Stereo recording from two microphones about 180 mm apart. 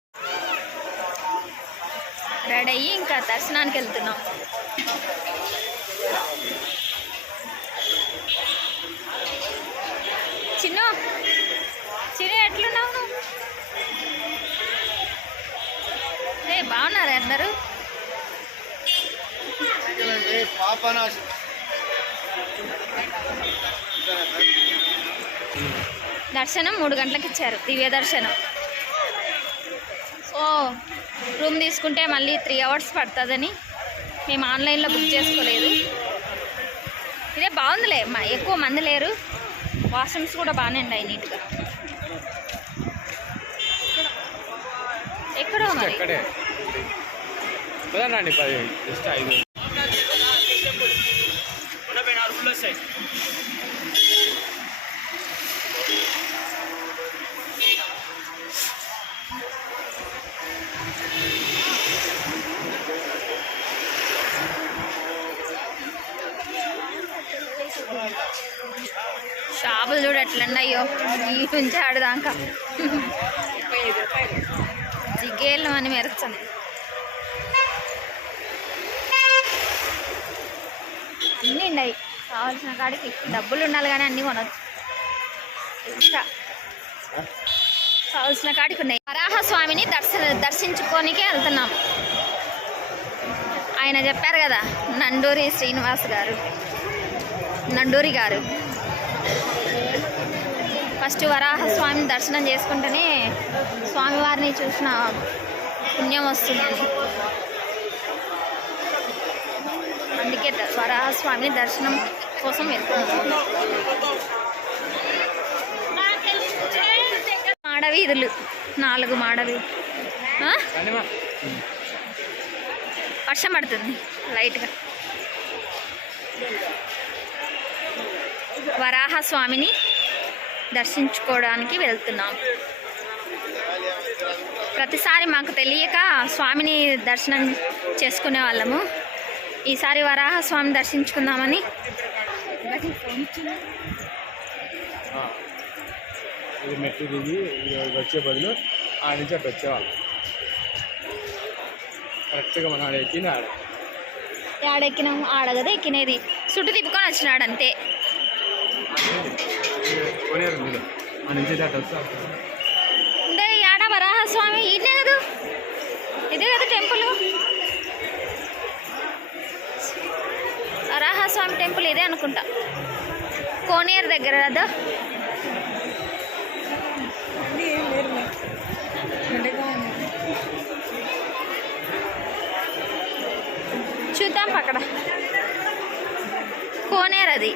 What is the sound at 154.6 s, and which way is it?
A woman's voice, 35° right (ahead or behind).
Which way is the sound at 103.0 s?
15° right (ahead or behind).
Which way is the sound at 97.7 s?
10° right (ahead or behind).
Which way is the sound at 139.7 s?
15° right (ahead or behind).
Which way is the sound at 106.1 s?
Centre (ahead or behind).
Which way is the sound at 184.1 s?
15° right (ahead or behind).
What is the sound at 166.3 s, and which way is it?
Chatter, 10° right (ahead or behind).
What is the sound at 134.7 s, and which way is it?
A woman's voice, 10° right (ahead or behind).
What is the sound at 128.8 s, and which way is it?
A woman's voice, centre (ahead or behind).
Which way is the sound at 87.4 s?
70° right (ahead or behind).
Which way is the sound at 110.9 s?
Centre (ahead or behind).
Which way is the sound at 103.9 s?
20° right (ahead or behind).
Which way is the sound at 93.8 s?
5° right (ahead or behind).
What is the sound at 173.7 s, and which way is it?
A woman's voice, 10° right (ahead or behind).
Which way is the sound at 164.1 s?
30° right (ahead or behind).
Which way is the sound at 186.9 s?
15° right (ahead or behind).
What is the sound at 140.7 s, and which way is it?
A woman's voice, 5° right (ahead or behind).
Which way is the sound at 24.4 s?
70° right (ahead or behind).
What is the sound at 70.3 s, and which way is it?
A woman's voice, centre (ahead or behind).